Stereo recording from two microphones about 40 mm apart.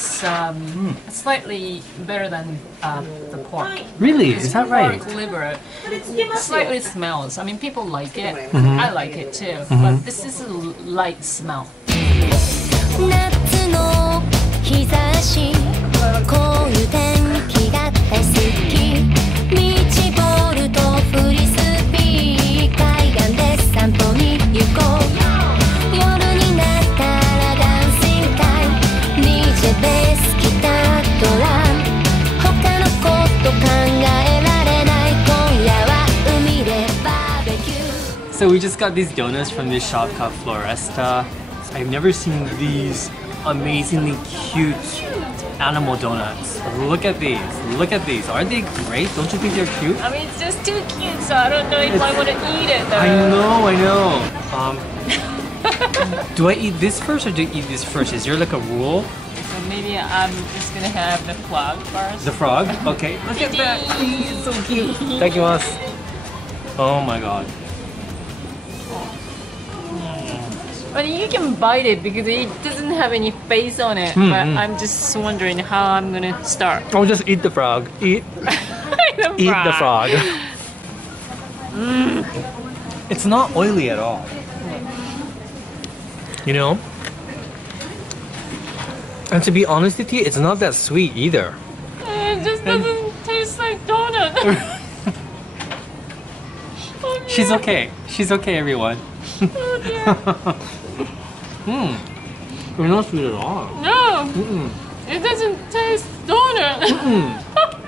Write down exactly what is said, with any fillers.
It's um, mm. slightly better than uh, the pork. Really? Is that right? Pork liver slightly smells. I mean, people like it. Mm-hmm. I like it too. Mm-hmm. But this is a light smell. So we just got these donuts from this shop called Floresta. I've never seen these amazingly cute animal donuts. Look at these. Look at these. Aren't they great? Don't you think they're cute? I mean, it's just too cute, so I don't know if it's, I want to eat it though. I know, I know. Um, do I eat this first or do you eat this first? Is there like a rule? So maybe I'm just gonna have the frog first. The frog? Okay. Look at that. It's so cute. Itadakimasu. Oh my god. But you can bite it because it doesn't have any face on it. Mm, but mm. I'm just wondering how I'm gonna start. Oh, just eat the frog. Eat. the eat frog. the frog. Mm. It's not oily at all. You know? And to be honest with you, it's not that sweet either. It just doesn't and taste like donut. oh, She's okay. She's okay, everyone. Oh dear. Hmm. It's not sweet at all. No. Mm-mm. It doesn't taste donut. Mm-mm.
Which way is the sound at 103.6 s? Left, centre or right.
Centre.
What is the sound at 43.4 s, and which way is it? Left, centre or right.
Speech, centre.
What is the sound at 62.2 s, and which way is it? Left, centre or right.
Speech, centre.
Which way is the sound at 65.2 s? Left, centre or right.
Centre.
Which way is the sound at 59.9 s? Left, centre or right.
Right.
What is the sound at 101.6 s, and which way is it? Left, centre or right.
Speech, centre.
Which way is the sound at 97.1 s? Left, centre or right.
Centre.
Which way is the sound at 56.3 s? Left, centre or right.
Centre.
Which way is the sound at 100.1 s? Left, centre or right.
Centre.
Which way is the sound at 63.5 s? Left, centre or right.
Centre.